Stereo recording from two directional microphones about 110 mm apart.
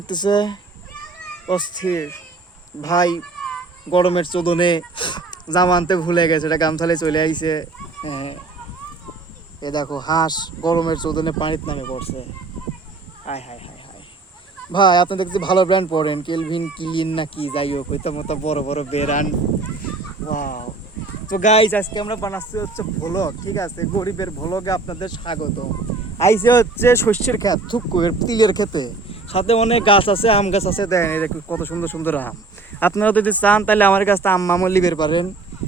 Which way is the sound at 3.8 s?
55° left (ahead or behind).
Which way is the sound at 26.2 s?
25° left (ahead or behind).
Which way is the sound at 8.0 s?
65° left (ahead or behind).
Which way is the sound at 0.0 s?
40° left (ahead or behind).